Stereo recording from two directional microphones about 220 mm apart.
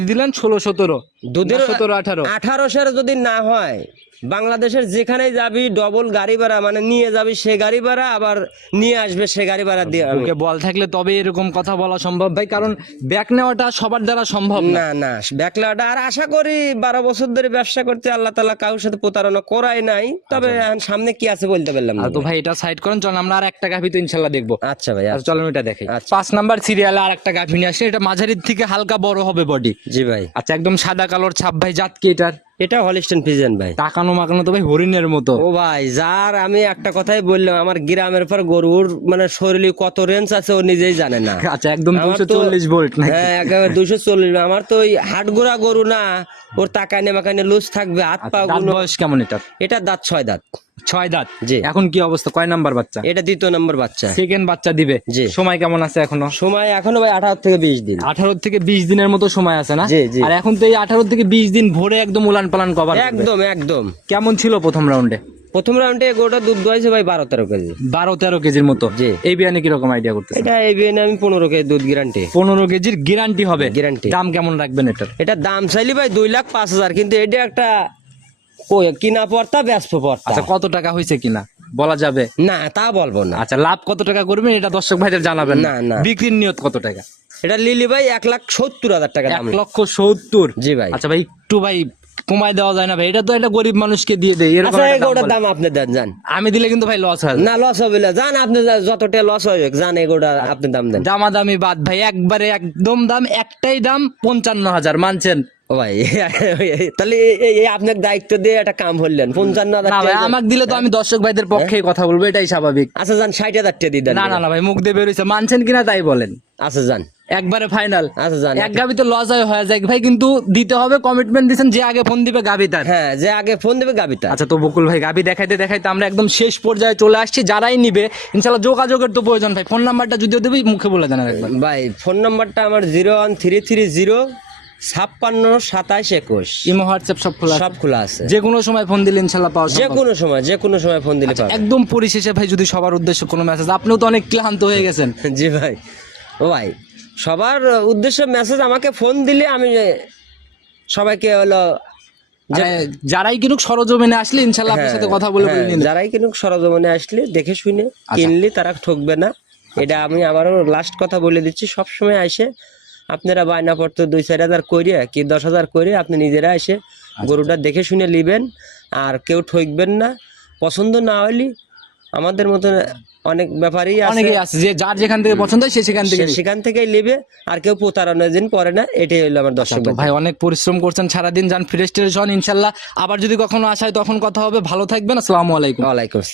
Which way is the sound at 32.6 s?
35° right (ahead or behind).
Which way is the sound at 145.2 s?
50° right (ahead or behind).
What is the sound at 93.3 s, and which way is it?
Speech, 25° right (ahead or behind).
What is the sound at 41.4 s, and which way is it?
Speech, 20° right (ahead or behind).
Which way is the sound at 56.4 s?
35° right (ahead or behind).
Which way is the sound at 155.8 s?
55° right (ahead or behind).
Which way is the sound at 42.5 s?
15° right (ahead or behind).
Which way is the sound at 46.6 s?
40° right (ahead or behind).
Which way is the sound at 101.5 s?
45° right (ahead or behind).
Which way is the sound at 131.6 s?
50° right (ahead or behind).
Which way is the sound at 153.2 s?
25° right (ahead or behind).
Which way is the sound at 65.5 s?
40° right (ahead or behind).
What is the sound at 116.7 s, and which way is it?
Speech, 50° right (ahead or behind).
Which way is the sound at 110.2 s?
30° right (ahead or behind).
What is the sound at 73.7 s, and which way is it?
A man's voice, 45° right (ahead or behind).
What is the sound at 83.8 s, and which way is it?
Speech, 35° right (ahead or behind).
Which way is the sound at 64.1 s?
15° left (ahead or behind).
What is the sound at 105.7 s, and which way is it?
A man's voice, 50° right (ahead or behind).